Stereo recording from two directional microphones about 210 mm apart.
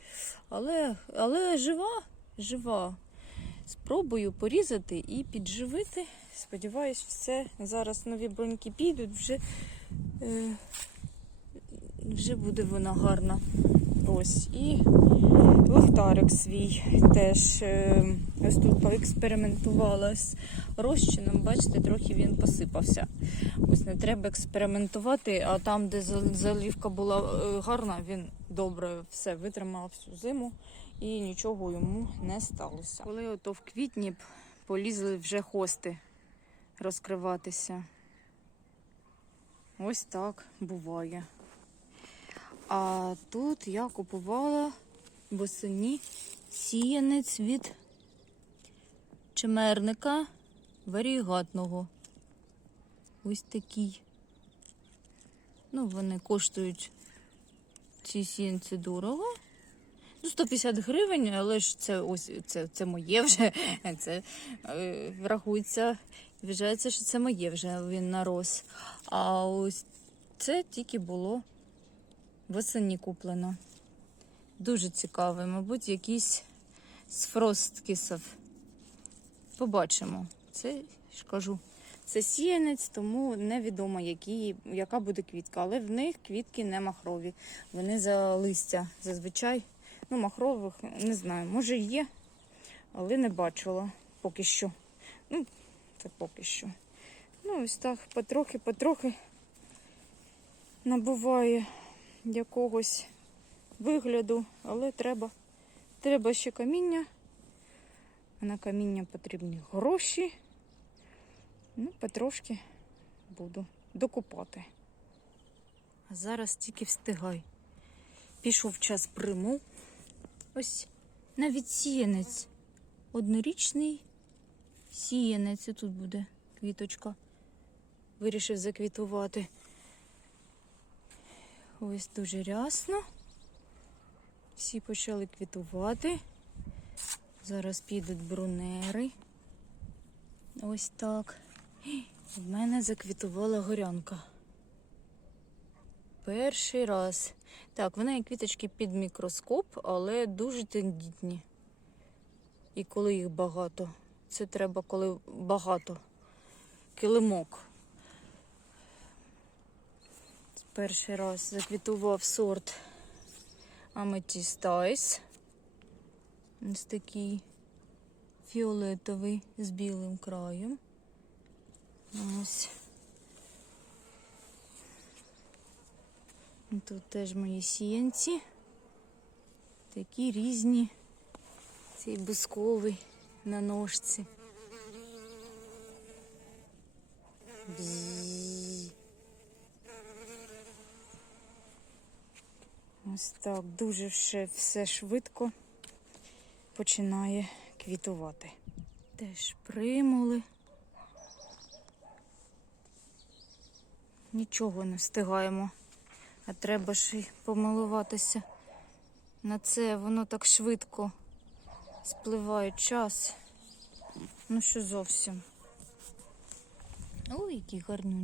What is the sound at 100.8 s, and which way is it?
Speech, 5° left (ahead or behind).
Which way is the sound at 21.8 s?
Centre (ahead or behind).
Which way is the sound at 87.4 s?
15° left (ahead or behind).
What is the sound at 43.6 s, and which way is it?
Speech, centre (ahead or behind).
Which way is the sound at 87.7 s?
20° left (ahead or behind).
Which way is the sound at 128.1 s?
Centre (ahead or behind).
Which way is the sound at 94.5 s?
10° left (ahead or behind).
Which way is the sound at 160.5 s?
10° left (ahead or behind).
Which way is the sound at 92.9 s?
10° left (ahead or behind).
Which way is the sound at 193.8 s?
10° left (ahead or behind).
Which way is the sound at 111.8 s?
5° left (ahead or behind).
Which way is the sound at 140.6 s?
Centre (ahead or behind).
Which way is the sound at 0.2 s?
10° left (ahead or behind).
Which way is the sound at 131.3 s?
Centre (ahead or behind).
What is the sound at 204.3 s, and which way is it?
Speech, 5° left (ahead or behind).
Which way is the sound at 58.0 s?
Centre (ahead or behind).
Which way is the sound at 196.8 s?
Centre (ahead or behind).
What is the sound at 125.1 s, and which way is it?
Speech, centre (ahead or behind).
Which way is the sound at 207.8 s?
Centre (ahead or behind).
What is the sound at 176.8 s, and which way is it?
Speech, centre (ahead or behind).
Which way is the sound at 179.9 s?
Centre (ahead or behind).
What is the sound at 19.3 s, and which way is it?
Speech, 5° left (ahead or behind).